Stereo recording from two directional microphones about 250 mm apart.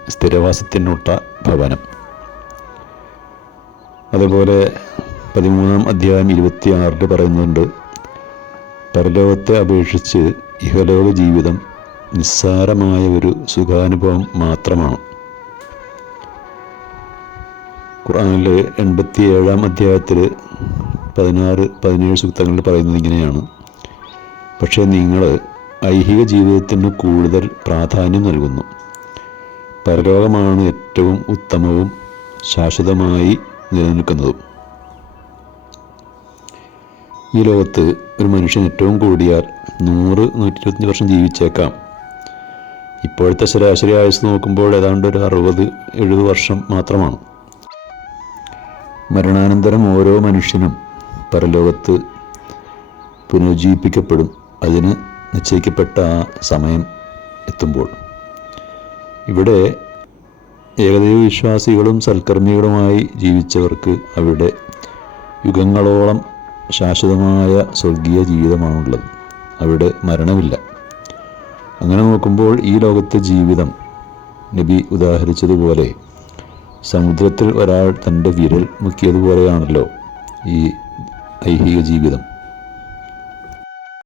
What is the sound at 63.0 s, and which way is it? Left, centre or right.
Speech, left.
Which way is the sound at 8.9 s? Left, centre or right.
Left.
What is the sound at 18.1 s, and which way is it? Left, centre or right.
Speech, left.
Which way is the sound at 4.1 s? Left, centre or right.
Left.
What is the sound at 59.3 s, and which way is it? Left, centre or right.
Speech, left.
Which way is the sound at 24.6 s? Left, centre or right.
Left.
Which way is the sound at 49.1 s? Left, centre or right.
Left.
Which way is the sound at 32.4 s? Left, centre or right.
Left.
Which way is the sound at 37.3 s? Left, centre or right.
Left.